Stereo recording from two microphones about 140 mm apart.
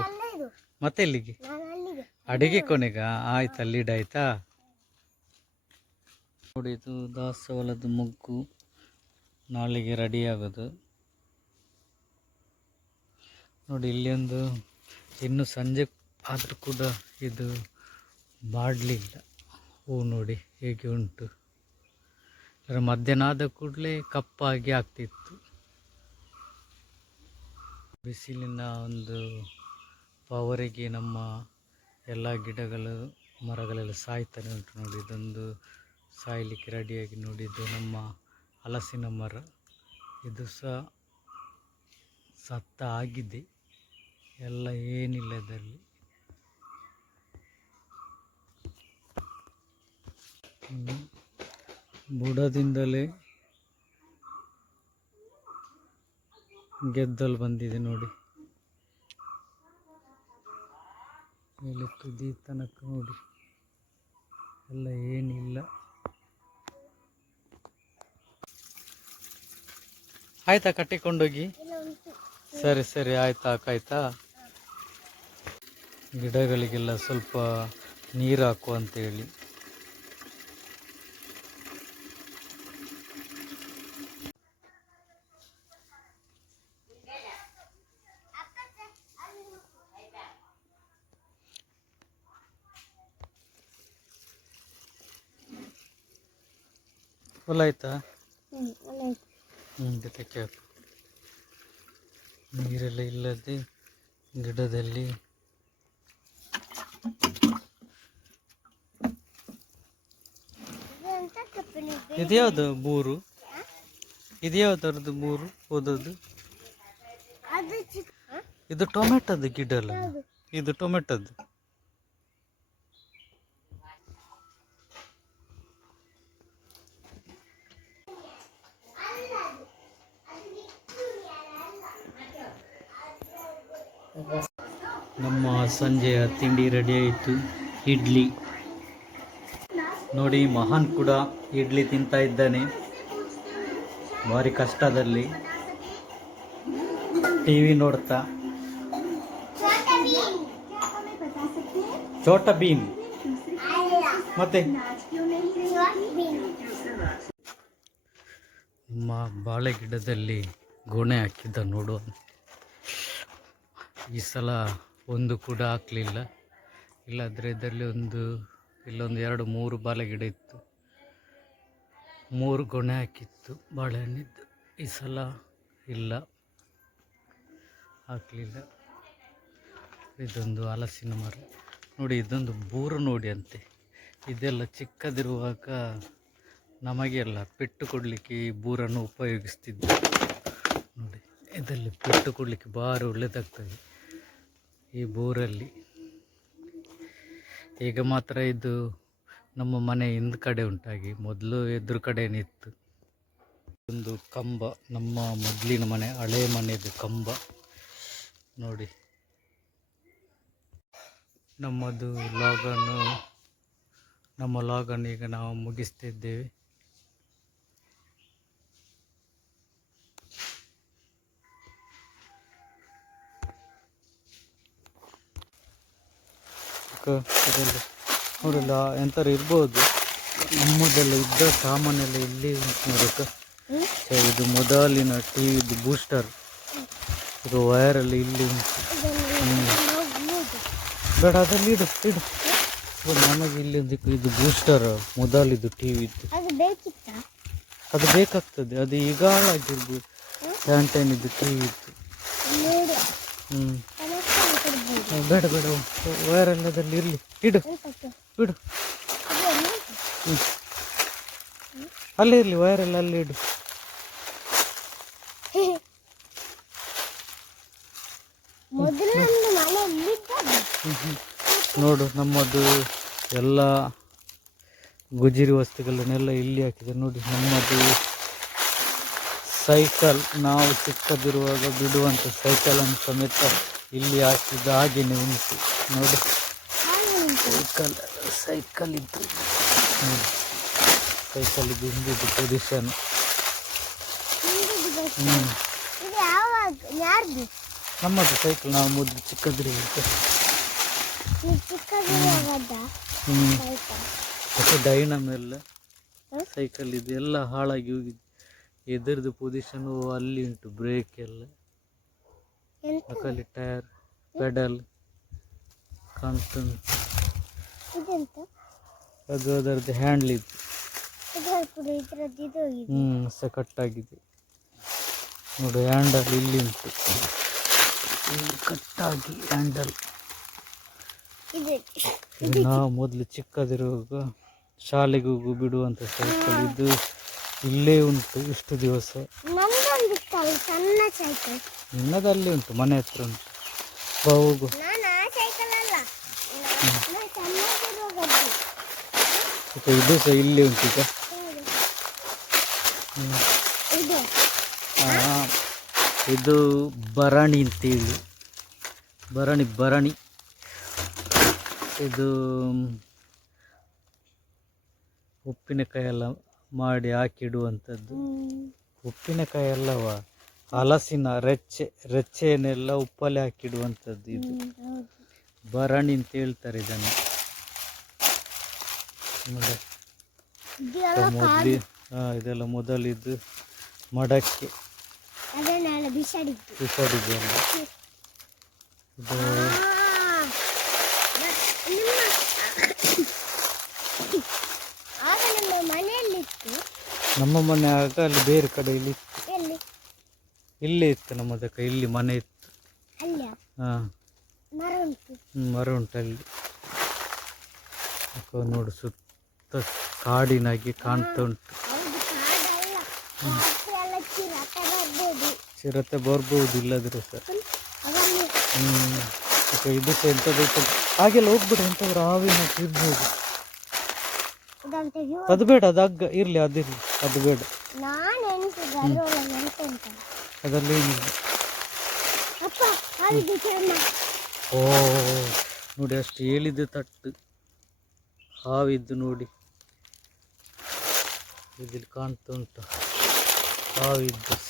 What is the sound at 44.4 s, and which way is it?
Speech, 10° left (ahead or behind).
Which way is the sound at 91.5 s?
Centre (ahead or behind).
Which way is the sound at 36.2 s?
15° left (ahead or behind).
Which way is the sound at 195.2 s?
10° left (ahead or behind).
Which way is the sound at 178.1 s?
Centre (ahead or behind).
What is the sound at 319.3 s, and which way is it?
Speech, 20° left (ahead or behind).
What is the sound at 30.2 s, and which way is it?
Speech, 15° left (ahead or behind).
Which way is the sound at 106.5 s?
20° right (ahead or behind).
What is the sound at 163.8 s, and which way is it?
A man's voice, centre (ahead or behind).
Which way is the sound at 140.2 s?
Centre (ahead or behind).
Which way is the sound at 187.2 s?
5° left (ahead or behind).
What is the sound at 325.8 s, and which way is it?
Speech, 10° left (ahead or behind).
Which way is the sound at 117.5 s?
50° left (ahead or behind).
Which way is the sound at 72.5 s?
5° left (ahead or behind).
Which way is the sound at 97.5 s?
10° left (ahead or behind).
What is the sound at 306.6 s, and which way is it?
Speech, 10° left (ahead or behind).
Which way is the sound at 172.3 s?
5° left (ahead or behind).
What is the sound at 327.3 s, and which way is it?
Horse, 5° right (ahead or behind).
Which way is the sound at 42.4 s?
10° left (ahead or behind).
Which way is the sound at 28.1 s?
10° left (ahead or behind).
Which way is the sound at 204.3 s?
5° left (ahead or behind).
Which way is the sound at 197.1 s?
Centre (ahead or behind).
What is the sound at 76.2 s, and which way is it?
Speech, 5° left (ahead or behind).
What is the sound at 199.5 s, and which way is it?
Speech, 5° left (ahead or behind).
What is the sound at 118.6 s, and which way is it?
Speech, centre (ahead or behind).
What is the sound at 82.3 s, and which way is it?
Toilet flush, 5° right (ahead or behind).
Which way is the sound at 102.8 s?
5° left (ahead or behind).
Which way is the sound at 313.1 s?
10° left (ahead or behind).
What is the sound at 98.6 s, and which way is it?
Speech, 20° left (ahead or behind).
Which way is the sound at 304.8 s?
10° left (ahead or behind).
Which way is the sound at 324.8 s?
25° left (ahead or behind).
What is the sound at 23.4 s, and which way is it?
Speech, 10° left (ahead or behind).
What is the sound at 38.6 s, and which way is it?
Speech, 10° left (ahead or behind).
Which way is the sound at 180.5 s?
Centre (ahead or behind).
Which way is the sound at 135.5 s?
Centre (ahead or behind).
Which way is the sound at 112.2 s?
5° left (ahead or behind).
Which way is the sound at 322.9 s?
15° left (ahead or behind).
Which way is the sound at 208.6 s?
15° left (ahead or behind).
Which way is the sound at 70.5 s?
5° left (ahead or behind).